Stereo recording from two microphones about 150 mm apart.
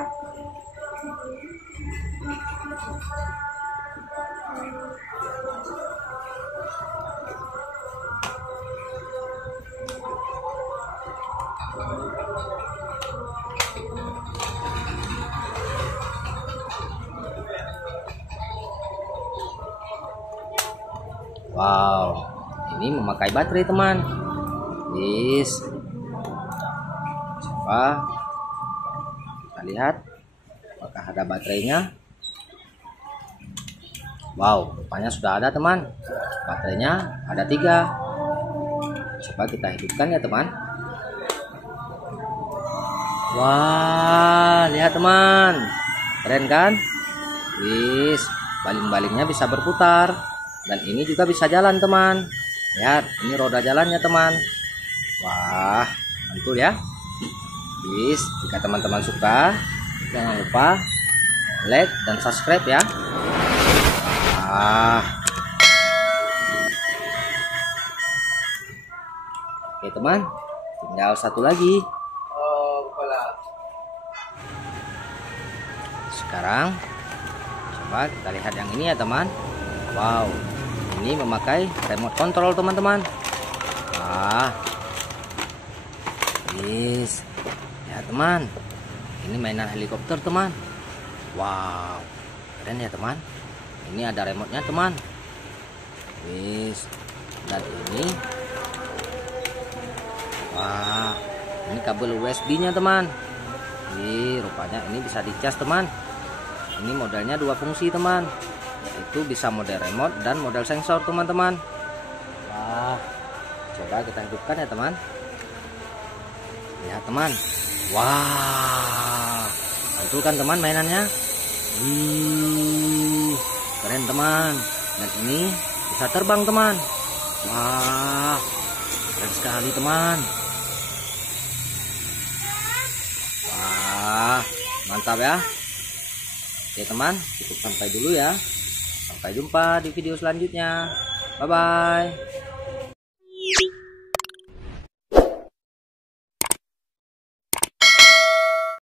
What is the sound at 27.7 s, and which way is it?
Speech, 5° left (ahead or behind).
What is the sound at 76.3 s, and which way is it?
Speech, 5° left (ahead or behind).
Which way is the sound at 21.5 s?
15° left (ahead or behind).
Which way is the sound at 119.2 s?
15° left (ahead or behind).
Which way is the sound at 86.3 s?
15° left (ahead or behind).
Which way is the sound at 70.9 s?
50° left (ahead or behind).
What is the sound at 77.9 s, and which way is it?
Speech, 5° left (ahead or behind).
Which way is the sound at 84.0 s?
10° left (ahead or behind).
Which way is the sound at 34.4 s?
15° left (ahead or behind).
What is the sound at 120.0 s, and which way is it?
Speech, 15° left (ahead or behind).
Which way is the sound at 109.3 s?
10° left (ahead or behind).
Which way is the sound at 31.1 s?
25° left (ahead or behind).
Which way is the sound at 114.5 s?
25° left (ahead or behind).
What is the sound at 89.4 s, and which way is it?
A man's voice, centre (ahead or behind).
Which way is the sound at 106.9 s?
10° left (ahead or behind).